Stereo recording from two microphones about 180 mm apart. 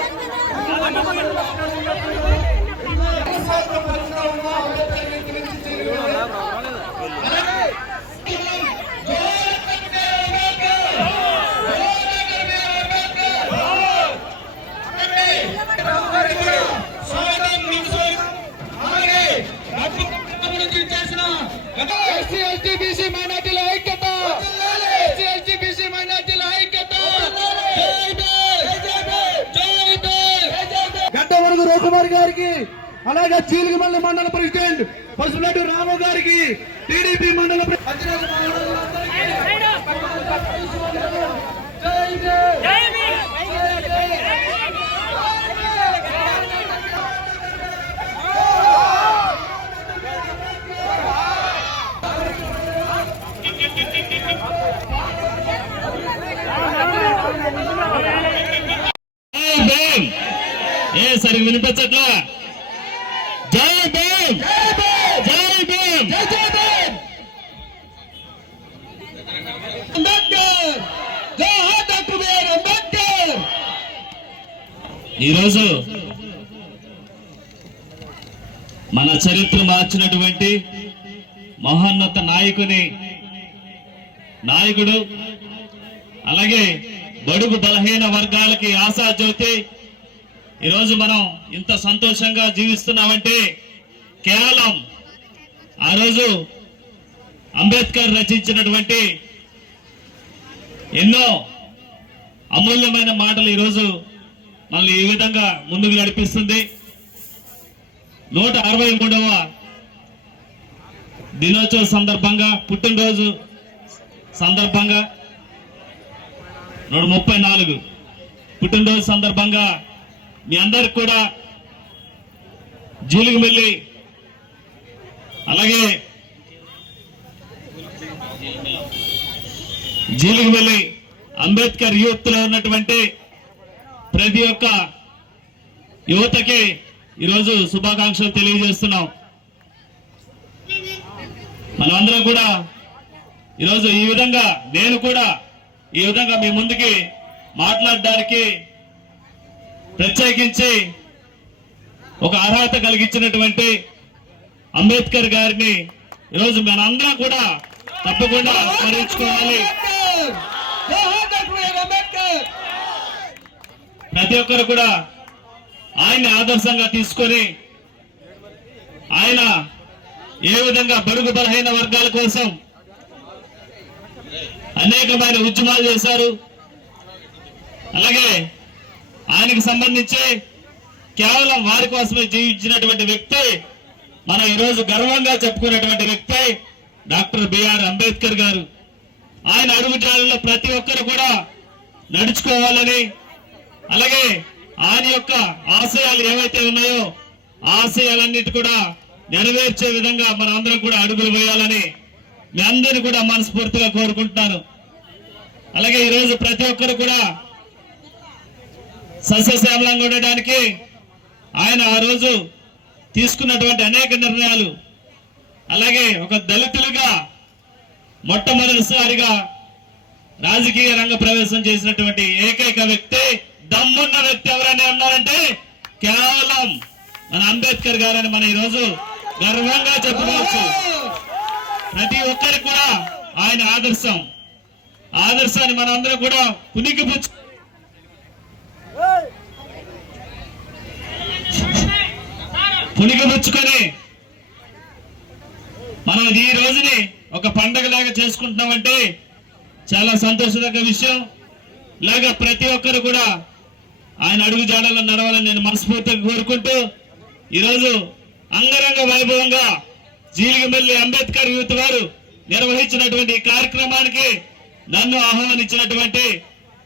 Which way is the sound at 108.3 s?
65° right (ahead or behind).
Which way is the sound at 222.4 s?
70° right (ahead or behind).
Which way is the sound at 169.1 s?
60° right (ahead or behind).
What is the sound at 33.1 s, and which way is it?
A man's voice, 45° left (ahead or behind).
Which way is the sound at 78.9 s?
60° right (ahead or behind).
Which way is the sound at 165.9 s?
60° right (ahead or behind).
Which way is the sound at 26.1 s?
30° right (ahead or behind).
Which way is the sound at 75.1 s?
60° right (ahead or behind).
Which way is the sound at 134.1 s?
55° right (ahead or behind).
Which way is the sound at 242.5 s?
65° right (ahead or behind).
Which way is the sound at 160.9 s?
60° right (ahead or behind).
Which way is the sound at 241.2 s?
60° right (ahead or behind).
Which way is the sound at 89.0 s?
65° right (ahead or behind).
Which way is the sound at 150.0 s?
60° right (ahead or behind).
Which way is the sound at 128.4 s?
55° right (ahead or behind).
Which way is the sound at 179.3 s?
65° right (ahead or behind).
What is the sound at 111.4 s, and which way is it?
A man's voice, 65° right (ahead or behind).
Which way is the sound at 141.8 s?
55° right (ahead or behind).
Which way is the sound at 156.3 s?
55° right (ahead or behind).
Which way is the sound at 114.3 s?
65° right (ahead or behind).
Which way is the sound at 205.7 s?
65° right (ahead or behind).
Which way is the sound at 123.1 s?
55° right (ahead or behind).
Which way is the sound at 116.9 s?
55° right (ahead or behind).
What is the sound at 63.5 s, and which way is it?
Battle cry, 60° right (ahead or behind).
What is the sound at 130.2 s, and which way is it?
A man's voice, 55° right (ahead or behind).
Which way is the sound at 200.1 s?
60° right (ahead or behind).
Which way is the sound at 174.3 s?
60° right (ahead or behind).